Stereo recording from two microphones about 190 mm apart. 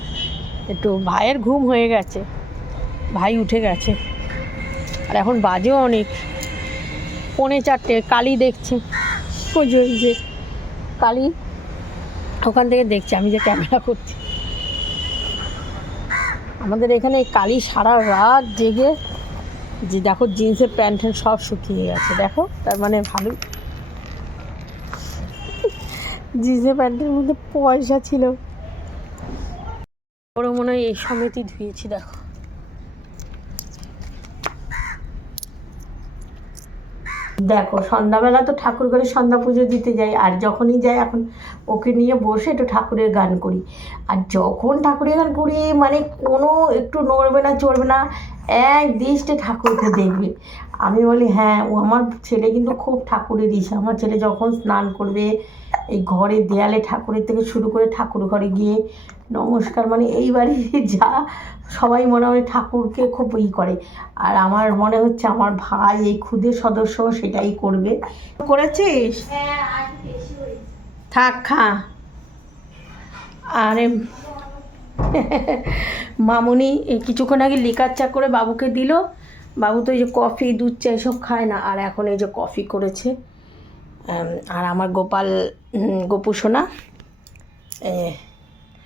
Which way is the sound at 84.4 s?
10° left (ahead or behind).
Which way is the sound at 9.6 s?
30° left (ahead or behind).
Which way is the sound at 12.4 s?
35° left (ahead or behind).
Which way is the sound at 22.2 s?
15° left (ahead or behind).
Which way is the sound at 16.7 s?
15° left (ahead or behind).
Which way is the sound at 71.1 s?
Centre (ahead or behind).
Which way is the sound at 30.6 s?
Centre (ahead or behind).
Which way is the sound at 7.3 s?
Centre (ahead or behind).